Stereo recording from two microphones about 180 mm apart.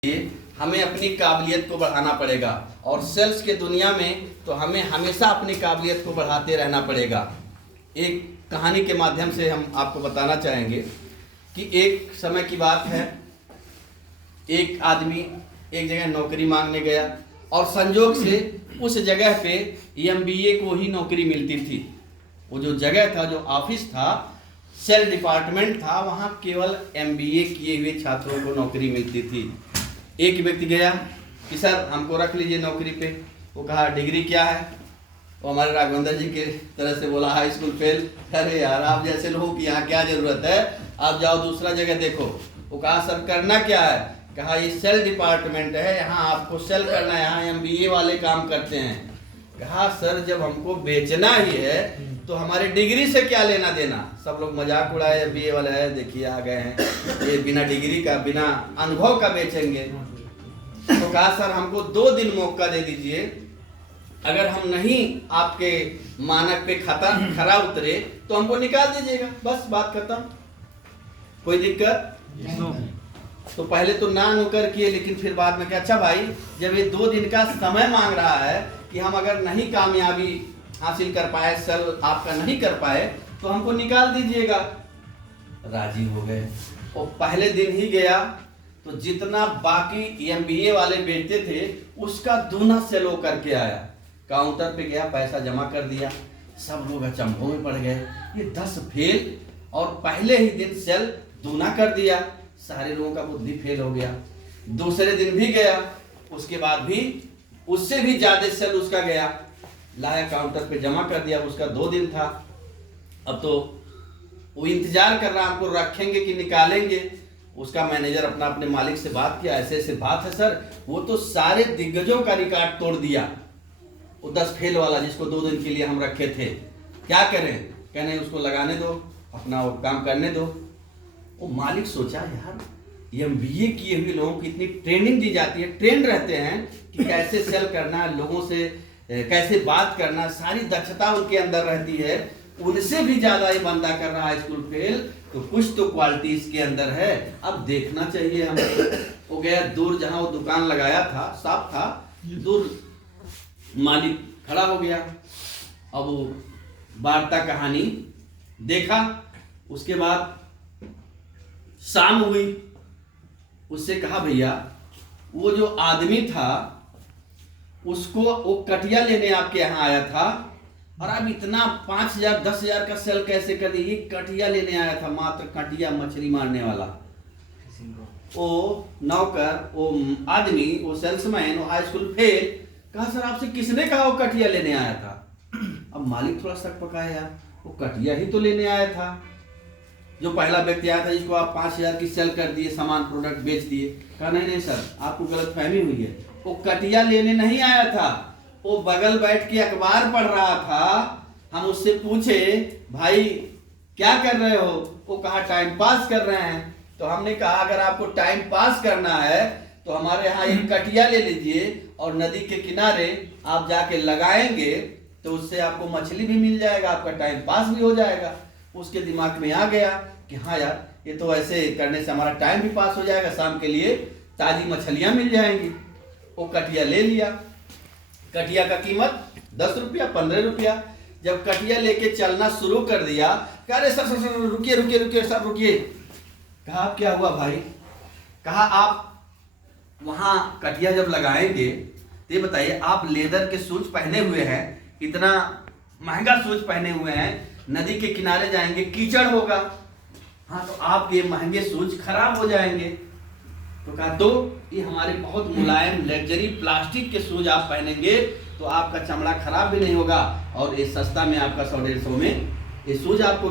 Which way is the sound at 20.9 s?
25° left (ahead or behind).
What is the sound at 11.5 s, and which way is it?
A man's voice, 20° left (ahead or behind).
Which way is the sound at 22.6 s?
25° left (ahead or behind).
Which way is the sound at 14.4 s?
20° left (ahead or behind).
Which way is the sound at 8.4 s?
25° left (ahead or behind).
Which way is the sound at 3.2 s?
25° left (ahead or behind).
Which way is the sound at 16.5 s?
25° left (ahead or behind).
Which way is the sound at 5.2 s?
25° left (ahead or behind).